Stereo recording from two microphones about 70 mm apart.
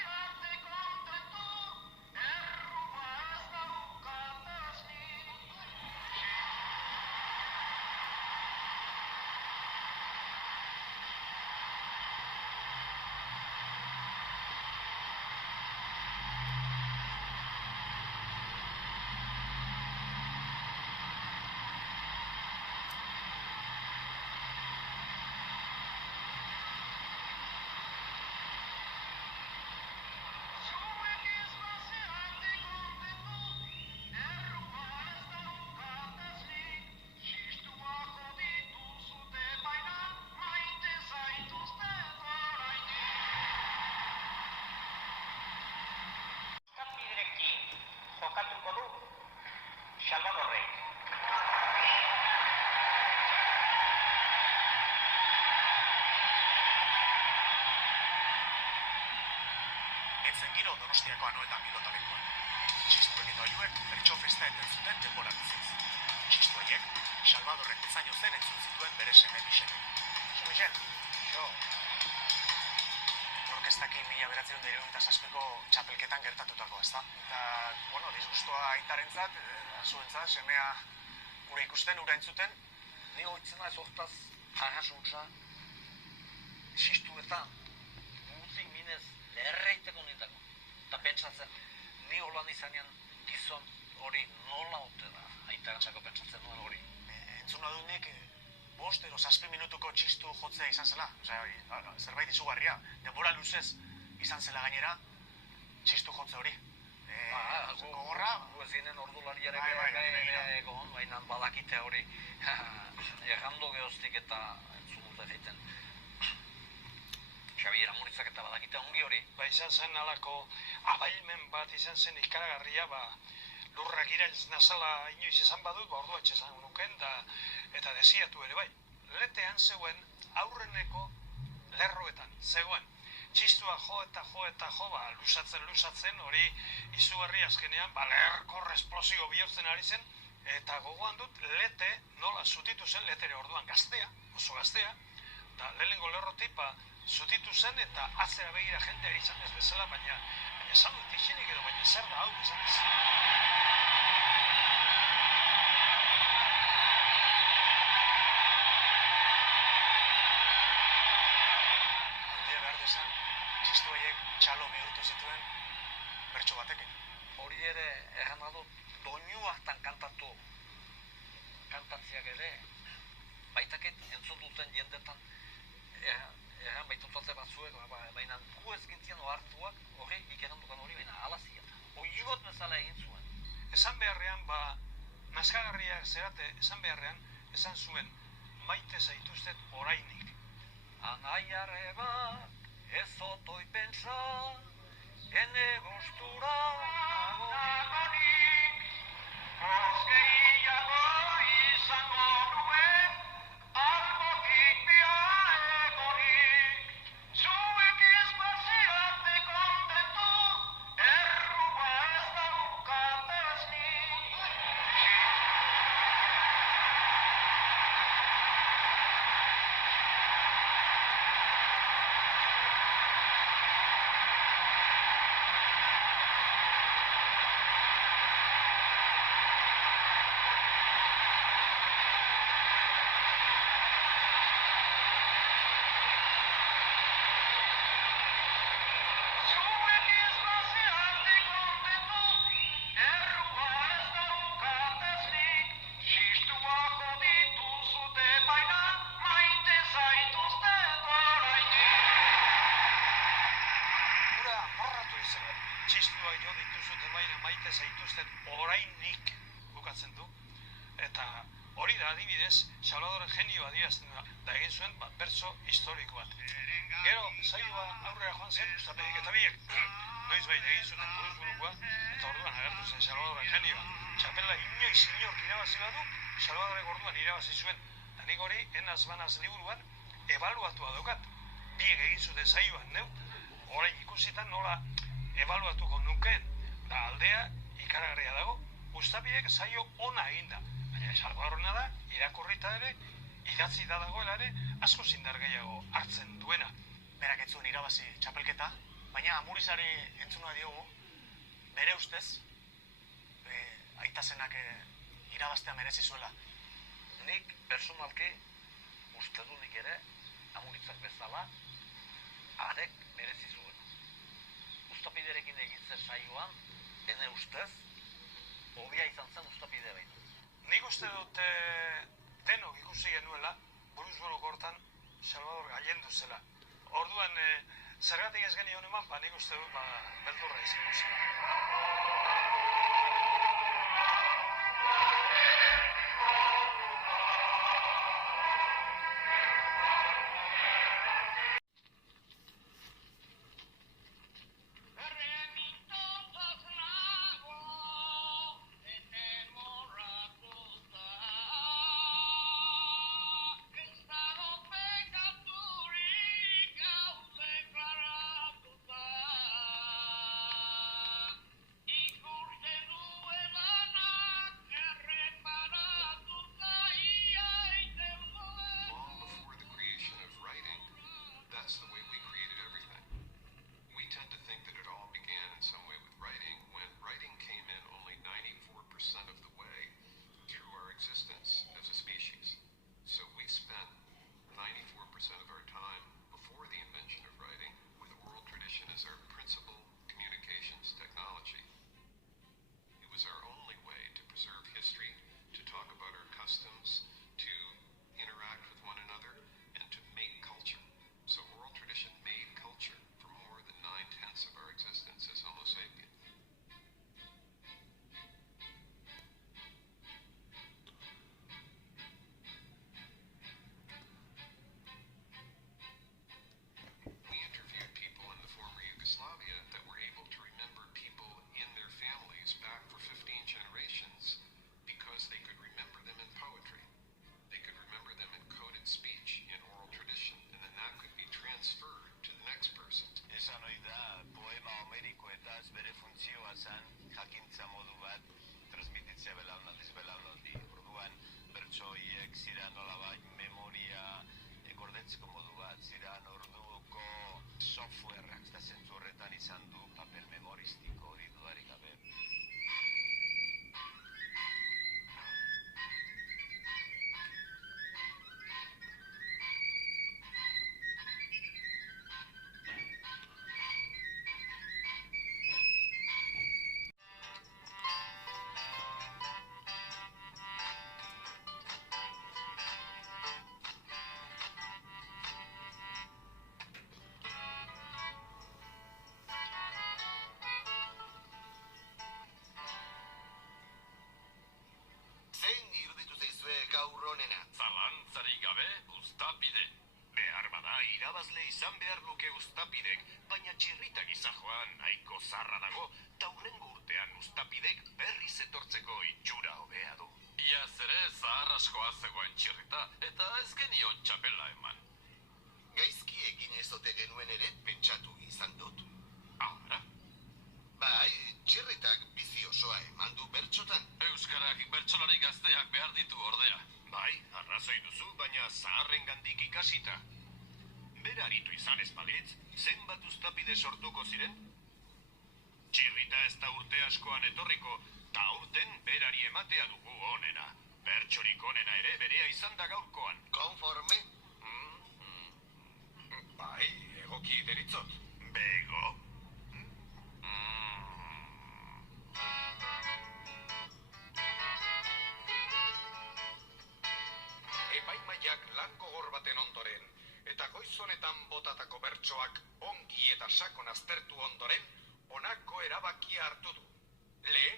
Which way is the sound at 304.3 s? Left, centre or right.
Left.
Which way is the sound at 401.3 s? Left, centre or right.
Left.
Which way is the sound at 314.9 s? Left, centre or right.
Left.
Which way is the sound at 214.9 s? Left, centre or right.
Left.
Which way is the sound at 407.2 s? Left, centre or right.
Left.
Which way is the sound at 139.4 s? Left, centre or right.
Left.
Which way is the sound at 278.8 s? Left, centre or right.
Left.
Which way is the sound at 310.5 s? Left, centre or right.
Left.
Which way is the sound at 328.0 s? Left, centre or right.
Left.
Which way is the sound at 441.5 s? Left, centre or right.
Left.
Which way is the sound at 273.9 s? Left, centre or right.
Centre.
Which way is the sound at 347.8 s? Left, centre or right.
Left.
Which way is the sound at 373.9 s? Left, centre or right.
Left.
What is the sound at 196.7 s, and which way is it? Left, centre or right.
Synthetic singing, left.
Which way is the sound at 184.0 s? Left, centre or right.
Left.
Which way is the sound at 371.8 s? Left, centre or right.
Left.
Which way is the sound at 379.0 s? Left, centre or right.
Left.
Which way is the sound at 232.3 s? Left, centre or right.
Left.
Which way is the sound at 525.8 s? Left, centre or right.
Left.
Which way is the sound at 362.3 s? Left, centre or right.
Left.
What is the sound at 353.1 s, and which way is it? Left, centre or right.
Synthetic singing, left.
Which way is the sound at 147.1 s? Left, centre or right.
Left.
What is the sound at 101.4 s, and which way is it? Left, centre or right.
A man's voice, centre.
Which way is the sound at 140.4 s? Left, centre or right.
Left.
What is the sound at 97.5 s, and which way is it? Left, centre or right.
A man's voice, left.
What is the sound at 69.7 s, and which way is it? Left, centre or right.
Music, left.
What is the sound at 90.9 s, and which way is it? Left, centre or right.
Speech, left.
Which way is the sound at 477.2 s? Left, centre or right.
Left.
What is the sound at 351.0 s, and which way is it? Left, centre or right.
Music, left.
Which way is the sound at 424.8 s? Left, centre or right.
Left.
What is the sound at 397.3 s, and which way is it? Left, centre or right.
Music, left.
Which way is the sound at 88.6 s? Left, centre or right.
Left.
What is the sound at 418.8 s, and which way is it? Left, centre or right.
Music, left.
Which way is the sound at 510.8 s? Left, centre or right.
Left.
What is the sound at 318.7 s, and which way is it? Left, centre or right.
Speech, left.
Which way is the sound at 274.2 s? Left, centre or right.
Centre.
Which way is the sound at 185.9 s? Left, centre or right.
Centre.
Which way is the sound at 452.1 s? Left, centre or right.
Left.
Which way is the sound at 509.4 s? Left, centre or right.
Left.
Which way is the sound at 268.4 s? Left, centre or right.
Left.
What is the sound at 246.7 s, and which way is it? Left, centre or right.
Synthetic singing, left.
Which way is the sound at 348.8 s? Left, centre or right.
Left.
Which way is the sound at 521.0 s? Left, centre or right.
Left.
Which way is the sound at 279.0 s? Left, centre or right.
Left.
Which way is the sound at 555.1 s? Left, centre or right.
Left.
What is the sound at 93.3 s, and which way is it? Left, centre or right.
Vehicle, left.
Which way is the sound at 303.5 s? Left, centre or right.
Left.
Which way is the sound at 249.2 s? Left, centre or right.
Left.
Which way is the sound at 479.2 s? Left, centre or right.
Left.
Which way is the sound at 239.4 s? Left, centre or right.
Left.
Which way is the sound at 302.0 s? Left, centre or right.
Left.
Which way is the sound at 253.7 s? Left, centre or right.
Centre.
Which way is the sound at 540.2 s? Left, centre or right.
Left.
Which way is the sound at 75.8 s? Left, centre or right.
Left.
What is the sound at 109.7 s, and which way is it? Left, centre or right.
A man's voice, left.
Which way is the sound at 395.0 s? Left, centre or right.
Left.